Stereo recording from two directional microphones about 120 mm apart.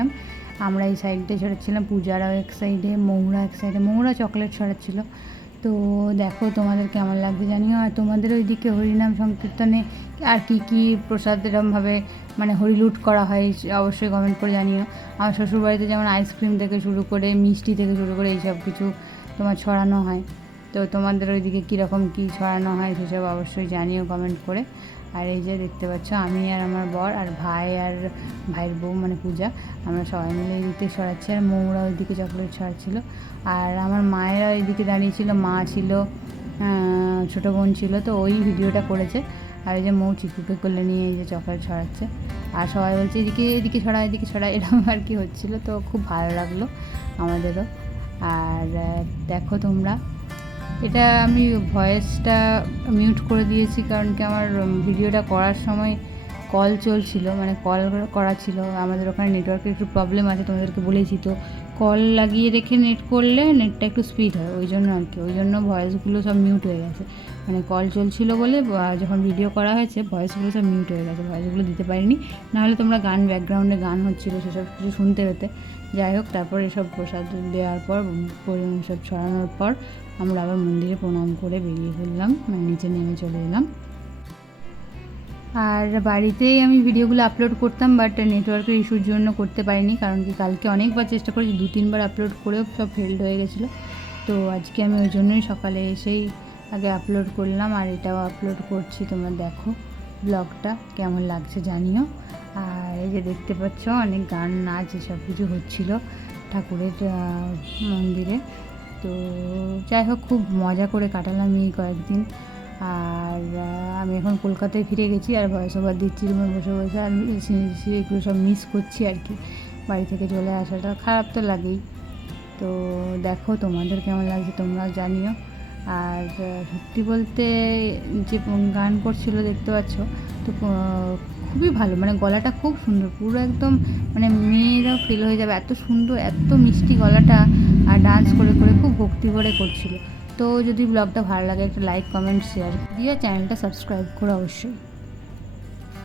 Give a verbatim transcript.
আমরা এই সাইডে ছড়াচ্ছিলাম, পূজারাও এক সাইডে, মৌরা এক সাইডে, মৌরা চকলেট ছড়াচ্ছিল। তো দেখো তোমাদের কেমন লাগছে জানিও। আর তোমাদের ওইদিকে হরিনাম সংকীর্তনে আর কি কি প্রসাদ এরকমভাবে মানে হরিলুট করা হয় অবশ্যই কমেন্ট করে জানিও। আমার শ্বশুরবাড়িতে যেমন আইসক্রিম থেকে শুরু করে মিষ্টি থেকে শুরু করে এইসব কিছু তোমার ছড়ানো হয়। তো তোমাদের ওইদিকে কীরকম কী ছড়ানো হয় সেসব অবশ্যই জানিও কমেন্ট করে। আর এই যে দেখতে পাচ্ছ আমি আর আমার বর আর ভাই আর ভাইয়ের বউ মানে পূজা, আমরা সবাই মিলে এইদিকে ছড়াচ্ছি। আর মৌরা ওইদিকে চকলেট ছড়াচ্ছিল। আর আমার মায়েরা ওইদিকে দাঁড়িয়েছিল, মা ছিল, ছোটো বোন ছিল, তো ওই ভিডিওটা করেছে। আর এই যে মৌ চিকুকে কোলে নিয়ে এই যে চকলেট ছড়াচ্ছে। আর সবাই বলছে এদিকে এদিকে ছড়া এদিকে ছড়া, এরকম আর কি হচ্ছিলো। তো খুব ভালো লাগলো আমাদেরও। আর দেখো তোমরা, এটা আমি ভয়েসটা মিউট করে দিয়েছি কারণ কি আমার ভিডিওটা করার সময় কল চলছিল, মানে কল করা ছিল। আমাদের ওখানে নেটওয়ার্কের একটু প্রবলেম আছে, তোমাদেরকে বলেছি। তো কল লাগিয়ে রেখে নেট করলে নেটটা একটু স্পিড হয়, ওই জন্য আর কি, ওই জন্য ভয়েসগুলো সব মিউট হয়ে গেছে। মানে কল চলছিল বলে যখন ভিডিও করা হয়েছে ভয়েসগুলো সব মিউট হয়ে গেছে, ভয়েসগুলো দিতে পারিনি। নাহলে তোমরা গান ব্যাকগ্রাউন্ডে গান হচ্ছিলো সেসব কিছু শুনতে পেতে। যাই হোক, তারপর এসব প্রসাদ দেওয়ার পর সব ছড়ানোর পর আমরা আবার মন্দিরে প্রণাম করে বেরিয়ে পড়লাম, মানে নিচে নেমে চলে এলাম। আর বাড়িতেই আমি ভিডিওগুলো আপলোড করতাম, বাট নেটওয়ার্কের ইস্যুর জন্য করতে পারিনি। কারণ কি কালকে অনেকবার চেষ্টা করেছি, দু তিনবার আপলোড করেও সব ফেল্ড হয়ে গেছিলো। তো আজকে আমি ওই জন্যই সকালে এসেই আগে আপলোড করলাম, আর এটাও আপলোড করছি। তোমরা দেখো ব্লগটা কেমন লাগছে জানিও। আর এই যে দেখতে পাচ্ছ অনেক গান নাচ এসব কিছু হচ্ছিলো ঠাকুরের মন্দিরে। তো যাই হোক, খুব মজা করে কাটালাম এই কয়েকদিন। আর আমি এখন কলকাতায় ফিরে গেছি, আর ভয়েস ওভার দিচ্ছি রুমে বসে বসে। আর এগুলো সব মিস করছি আর কি, বাড়ি থেকে চলে আসাটা খারাপ তো লাগেই। তো দেখো তোমাদের কেমন লাগছে তোমরাও জানিও। আর সত্যি বলতে যে গান করছিল দেখতে পাচ্ছ, তো খুবই ভালো, মানে গলাটা খুব সুন্দর, পুরো একদম মানে মেয়েরাও ফিল হয়ে যাবে, এত সুন্দর এত মিষ্টি গলাটা। আর ডান্স করে করে খুব ভক্তি করে করছিল। তো যদি ব্লগটা ভালো লাগে একটা লাইক কমেন্ট শেয়ার দিও, চ্যানেলটা সাবস্ক্রাইব করো অবশ্যই।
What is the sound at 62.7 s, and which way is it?
Speech, 40° right (ahead or behind).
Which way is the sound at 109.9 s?
35° right (ahead or behind).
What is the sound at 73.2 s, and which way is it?
Speech, 40° right (ahead or behind).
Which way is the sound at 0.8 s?
30° right (ahead or behind).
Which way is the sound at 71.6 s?
55° right (ahead or behind).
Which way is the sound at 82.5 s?
35° right (ahead or behind).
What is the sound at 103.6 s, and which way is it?
A woman's voice, 25° right (ahead or behind).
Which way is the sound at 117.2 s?
35° right (ahead or behind).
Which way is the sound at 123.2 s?
35° right (ahead or behind).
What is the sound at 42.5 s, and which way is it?
A woman's voice, 35° right (ahead or behind).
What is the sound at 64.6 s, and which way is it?
Speech, 35° right (ahead or behind).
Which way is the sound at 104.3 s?
30° right (ahead or behind).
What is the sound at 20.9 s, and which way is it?
Speech, 35° right (ahead or behind).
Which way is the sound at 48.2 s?
35° right (ahead or behind).